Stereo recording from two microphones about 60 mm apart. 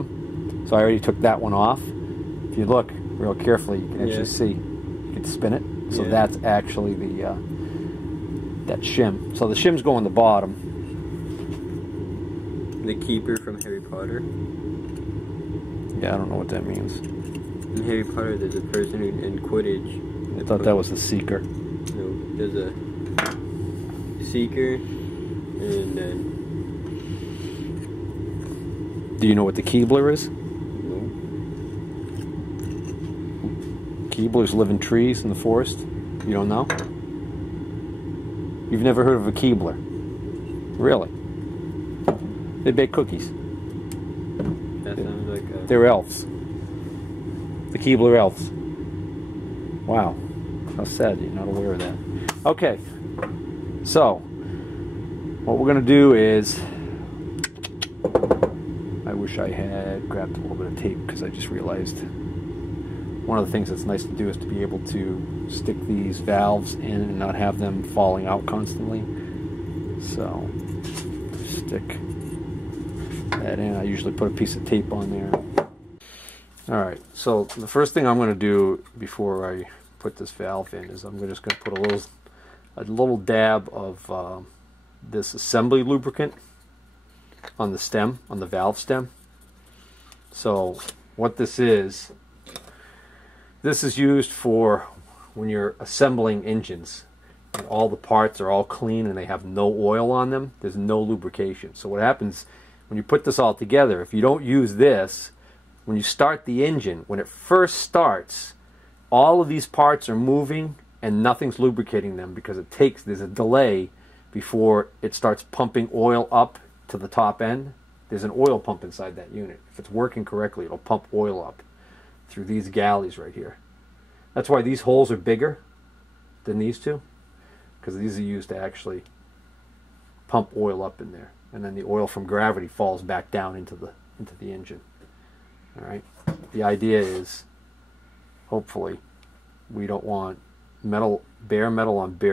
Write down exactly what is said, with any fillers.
So I already took that one off. If you look real carefully, you can actually yeah. see. You can spin it. So yeah. that's actually the uh, that shim. So the shims go on the bottom. The keeper from Harry Potter. Yeah, I don't know what that means. In Harry Potter, there's a person who, in Quidditch. I thought that was the Seeker. No, there's a Seeker, and then. Do you know what the Keebler is? No. Keeblers live in trees in the forest. You don't know? You've never heard of a Keebler? Really? They bake cookies. That sounds like a... They're elves. The Keebler elves. Wow. How sad you're not aware of that. Okay. So, what we're going to do is... I wish I had grabbed a little bit of tape because I just realized one of the things that's nice to do is to be able to stick these valves in and not have them falling out constantly. So, stick that in. I usually put a piece of tape on there. Alright, so the first thing I'm going to do before I put this valve in is I'm just going to put a little, a little dab of uh, this assembly lubricant on the stem, on the valve stem. So what this is, this is used for when you're assembling engines and all the parts are all clean and they have no oil on them. There's no lubrication. So what happens when you put this all together, if you don't use this, when you start the engine, when it first starts, all of these parts are moving and nothing's lubricating them because it takes, there's a delay before it starts pumping oil up to the top end. There's an oil pump inside that unit. If it's working correctly, it'll pump oil up through these galleys right here. That's why these holes are bigger than these two, because these are used to actually pump oil up in there, and then the oil from gravity falls back down into the into the engine. All right. The idea is, hopefully, we don't want metal, bare metal on bare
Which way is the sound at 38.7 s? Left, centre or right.
Left.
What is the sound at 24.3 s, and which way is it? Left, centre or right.
Speech, left.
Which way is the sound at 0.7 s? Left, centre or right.
Left.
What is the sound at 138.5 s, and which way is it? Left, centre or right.
Speech, centre.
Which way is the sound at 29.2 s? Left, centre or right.
Left.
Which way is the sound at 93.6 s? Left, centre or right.
Left.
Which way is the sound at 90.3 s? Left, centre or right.
Centre.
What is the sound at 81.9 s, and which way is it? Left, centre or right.
Speech, centre.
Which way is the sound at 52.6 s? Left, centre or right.
Left.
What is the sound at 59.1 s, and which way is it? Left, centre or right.
Speech, left.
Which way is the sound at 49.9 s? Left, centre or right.
Left.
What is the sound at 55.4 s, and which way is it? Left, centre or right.
Speech, left.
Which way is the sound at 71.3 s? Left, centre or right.
Left.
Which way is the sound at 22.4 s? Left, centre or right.
Left.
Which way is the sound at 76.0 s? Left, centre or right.
Left.